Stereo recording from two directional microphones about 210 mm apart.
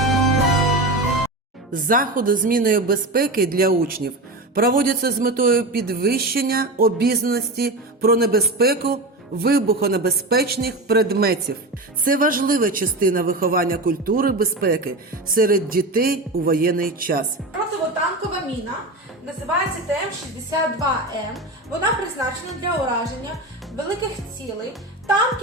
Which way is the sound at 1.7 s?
40° right (ahead or behind).